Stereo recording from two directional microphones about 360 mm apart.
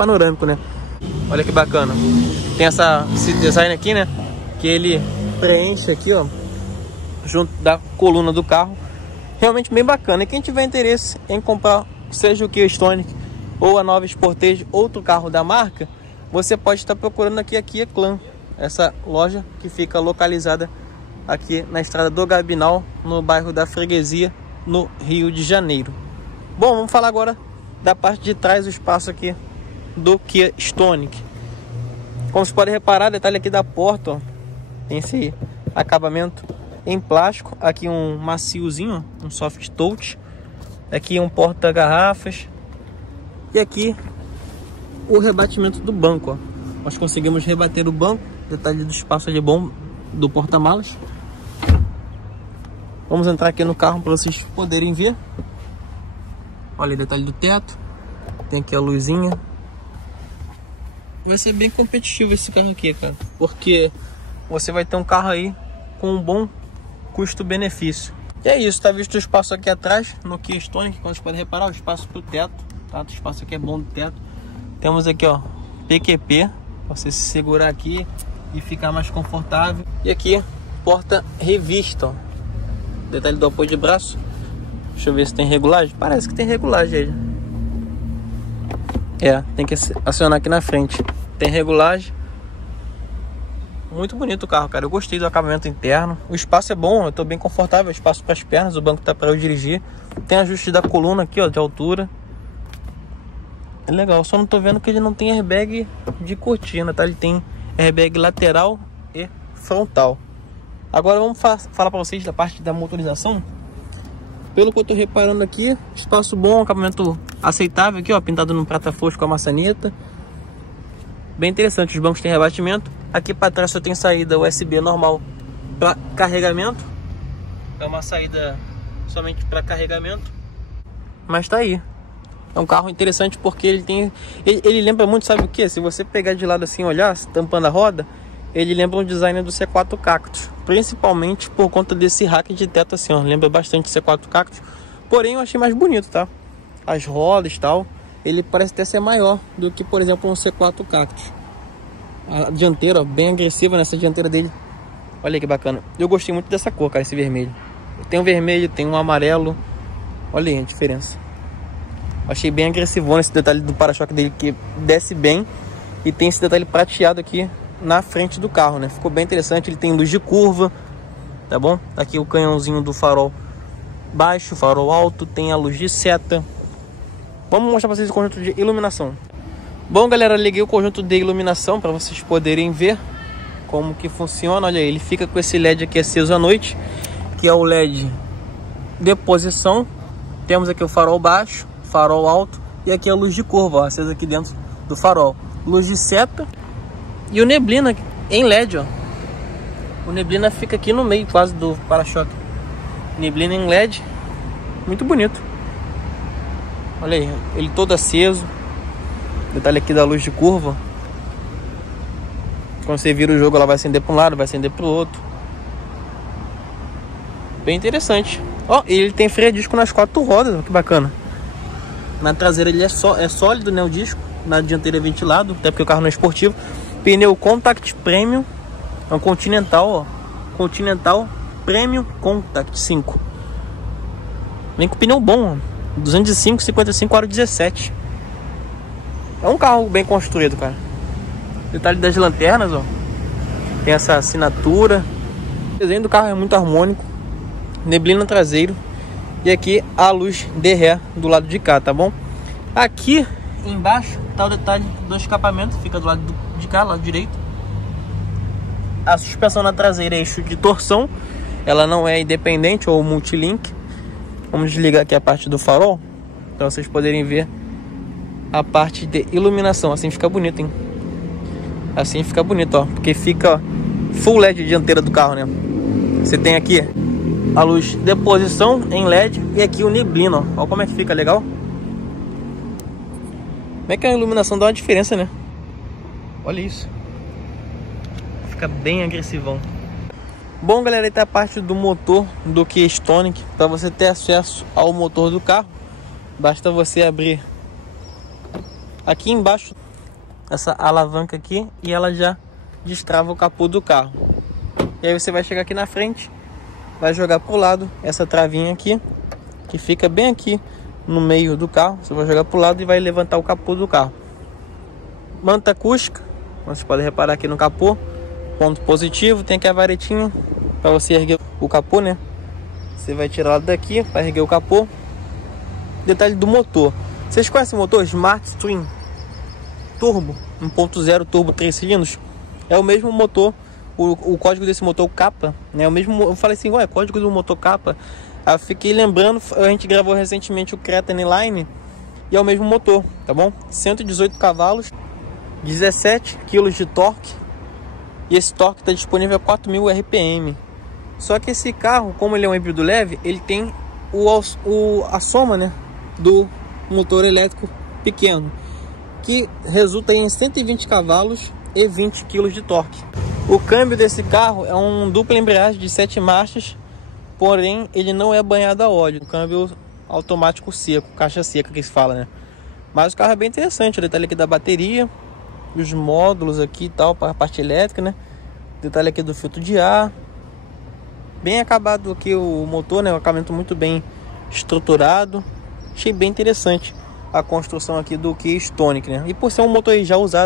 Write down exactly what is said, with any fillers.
panorâmico, né? Olha que bacana. Tem essa, esse design aqui, né? Que ele preenche aqui, ó, junto da coluna do carro. Realmente bem bacana. E quem tiver interesse em comprar, seja o Kia Stonic ou a nova Sportage, outro carro da marca, você pode estar procurando aqui a Kia Clan. Essa loja que fica localizada aqui na estrada do Gabinal, no bairro da Freguesia, no Rio de Janeiro. Bom, vamos falar agora da parte de trás do espaço aqui do Kia Stonic. Como você pode reparar, detalhe aqui da porta, ó, tem esse acabamento em plástico, aqui um maciozinho, um soft touch, aqui um porta-garrafas e aqui o rebatimento do banco, ó. Nós conseguimos rebater o banco, detalhe do espaço ali bom do porta-malas. Vamos entrar aqui no carro para vocês poderem ver. Olha o detalhe do teto, tem aqui a luzinha. Vai ser bem competitivo esse carro aqui, cara, porque você vai ter um carro aí com um bom custo-benefício. E é isso, tá visto o espaço aqui atrás no Kia Stonic, como vocês podem reparar, o espaço pro teto, tá? O espaço aqui é bom do teto. Temos aqui, ó, P Q P, pra você se segurar aqui e ficar mais confortável. E aqui, porta revista, ó. Detalhe do apoio de braço. Deixa eu ver se tem regulagem. Parece que tem regulagem aí. É, tem que acionar aqui na frente. Tem regulagem. Muito bonito o carro, cara. Eu gostei do acabamento interno. O espaço é bom, eu tô bem confortável. Espaço para as pernas, o banco tá para eu dirigir. Tem ajuste da coluna aqui, ó, de altura. É legal, só não tô vendo que ele não tem airbag de cortina, tá? Ele tem airbag lateral e frontal. Agora vamos fa falar para vocês da parte da motorização. Pelo que eu tô reparando aqui, espaço bom, acabamento aceitável aqui, ó, pintado no prata fosco com a maçaneta. Bem interessante, os bancos têm rebatimento. Aqui para trás só tem saída U S B normal para carregamento. É uma saída somente para carregamento. Mas tá aí. É um carro interessante porque ele tem... Ele, ele lembra muito, sabe o que? Se você pegar de lado assim e olhar, tampando a roda, ele lembra um design do C quatro Cactus. Principalmente por conta desse rack de teto assim, ó. Lembra bastante C quatro Cactus. Porém, eu achei mais bonito, tá? As rodas e tal. Ele parece até ser maior do que, por exemplo, um C quatro Cactus. A dianteira, ó, bem agressiva nessa dianteira dele. Olha que bacana. Eu gostei muito dessa cor, cara, esse vermelho. Tem um vermelho, tem um amarelo. Olha aí a diferença. Achei bem agressivo esse detalhe do para-choque dele, que desce bem. E tem esse detalhe prateado aqui na frente do carro, né? Ficou bem interessante. Ele tem luz de curva, tá bom? Aqui o canhãozinho do farol baixo, farol alto. Tem a luz de seta. Vamos mostrar para vocês o conjunto de iluminação. Bom, galera, liguei o conjunto de iluminação para vocês poderem ver como que funciona. Olha aí, ele fica com esse L E D aqui aceso à noite, que é o L E D de posição. Temos aqui o farol baixo, farol alto e aqui a luz de curva, ó, acesa aqui dentro do farol. Luz de seta E o neblina em L E D, ó. O neblina fica aqui no meio quase do para-choque. Neblina em L E D. Muito bonito. Olha aí, ele todo aceso. Detalhe aqui da luz de curva. Quando você vira o jogo, ela vai acender para um lado, vai acender para o outro. Bem interessante. Ó, ele tem freio a disco nas quatro rodas, que bacana. Na traseira ele é, só, é sólido, né, o disco. Na dianteira é ventilado, até porque o carro não é esportivo. Pneu Contact Premium. É um Continental, ó. Continental Premium Contact cinco. Vem com pneu bom, ó. duzentos e cinco, cinquenta e cinco, aro dezessete. É um carro bem construído, cara. Detalhe das lanternas, ó. Tem essa assinatura. O desenho do carro é muito harmônico. Neblina traseiro. E aqui a luz de ré do lado de cá, tá bom? Aqui embaixo tá o detalhe do escapamento. Fica do lado de cá, lado direito. A suspensão na traseira é eixo de torção. Ela não é independente ou multilink. Vamos desligar aqui a parte do farol, para vocês poderem ver a parte de iluminação. Assim fica bonito, hein? Assim fica bonito, ó. Porque fica full L E D dianteira do carro, né? Você tem aqui a luz de posição em L E D e aqui o neblina, ó. Olha como é que fica legal. Como é que a iluminação dá uma diferença, né? Olha isso. Fica bem agressivão. Bom, galera, aí tá a parte do motor do Kia Stonic. Para você ter acesso ao motor do carro, basta você abrir aqui embaixo essa alavanca aqui e ela já destrava o capô do carro. E aí você vai chegar aqui na frente, vai jogar pro lado essa travinha aqui, que fica bem aqui no meio do carro. Você vai jogar pro lado e vai levantar o capô do carro. Manta acústica, vocês podem reparar aqui no capô. Ponto positivo, tem aqui a varetinha para você erguer o capô, né? Você vai tirar ela daqui para erguer o capô. Detalhe do motor. Vocês conhecem o motor Smart Twin Turbo um ponto zero turbo três cilindros? É o mesmo motor. O, o código desse motor, o Kappa, né? O mesmo. Eu falei assim, ué, código do motor Kappa. Aí eu fiquei lembrando, a gente gravou recentemente o Creta N-Line e é o mesmo motor, tá bom? cento e dezoito cavalos, dezessete quilos de torque. E esse torque está disponível a quatro mil R P M. Só que esse carro, como ele é um híbrido leve, ele tem o, o, a soma, né, do motor elétrico pequeno, que resulta em cento e vinte cavalos e vinte quilos de torque. O câmbio desse carro é um dupla embreagem de sete marchas, porém ele não é banhado a óleo. O câmbio automático seco, caixa seca que se fala, né? Mas o carro é bem interessante. O detalhe aqui da bateria, os módulos aqui e tal, para a parte elétrica, né? Detalhe aqui do filtro de ar. Bem acabado aqui o motor, né? Um acabamento muito bem estruturado. Achei bem interessante a construção aqui do Kia Stonic, né? E por ser um motor já usado,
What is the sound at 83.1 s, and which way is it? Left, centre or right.
Speech, centre.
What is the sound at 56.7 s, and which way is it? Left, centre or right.
A man's voice, centre.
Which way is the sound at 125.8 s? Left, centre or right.
Centre.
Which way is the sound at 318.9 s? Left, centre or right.
Centre.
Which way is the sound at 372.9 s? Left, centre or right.
Centre.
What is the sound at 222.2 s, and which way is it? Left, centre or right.
Speech, centre.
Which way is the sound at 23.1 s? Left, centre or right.
Centre.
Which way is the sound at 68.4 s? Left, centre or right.
Centre.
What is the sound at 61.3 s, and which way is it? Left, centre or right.
Speech, right.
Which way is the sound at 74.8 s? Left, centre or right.
Centre.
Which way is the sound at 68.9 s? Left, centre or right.
Centre.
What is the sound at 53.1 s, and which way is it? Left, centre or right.
A man's voice, centre.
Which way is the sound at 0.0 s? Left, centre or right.
Centre.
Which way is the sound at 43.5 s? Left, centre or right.
Centre.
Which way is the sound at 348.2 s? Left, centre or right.
Centre.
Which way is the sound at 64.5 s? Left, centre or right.
Centre.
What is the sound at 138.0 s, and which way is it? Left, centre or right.
Speech, centre.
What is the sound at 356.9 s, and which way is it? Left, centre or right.
Speech, centre.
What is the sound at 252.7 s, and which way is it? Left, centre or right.
Speech, centre.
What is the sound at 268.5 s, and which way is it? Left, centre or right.
Speech, centre.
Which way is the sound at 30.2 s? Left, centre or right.
Left.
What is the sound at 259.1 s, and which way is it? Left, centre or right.
Speech, centre.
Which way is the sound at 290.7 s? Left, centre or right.
Centre.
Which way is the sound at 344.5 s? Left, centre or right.
Centre.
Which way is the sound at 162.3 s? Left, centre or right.
Centre.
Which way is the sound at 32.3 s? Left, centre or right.
Centre.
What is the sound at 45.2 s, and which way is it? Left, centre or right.
Speech, centre.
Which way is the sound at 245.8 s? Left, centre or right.
Centre.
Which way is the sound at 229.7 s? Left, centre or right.
Centre.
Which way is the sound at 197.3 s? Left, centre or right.
Centre.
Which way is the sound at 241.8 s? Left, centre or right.
Centre.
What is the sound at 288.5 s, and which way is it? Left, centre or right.
Speech, centre.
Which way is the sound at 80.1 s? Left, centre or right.
Centre.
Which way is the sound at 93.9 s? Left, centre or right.
Centre.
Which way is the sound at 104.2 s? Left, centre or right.
Left.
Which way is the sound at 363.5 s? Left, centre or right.
Centre.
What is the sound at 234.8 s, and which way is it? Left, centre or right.
Speech, centre.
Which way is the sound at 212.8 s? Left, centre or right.
Centre.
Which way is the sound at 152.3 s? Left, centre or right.
Centre.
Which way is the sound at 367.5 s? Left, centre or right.
Centre.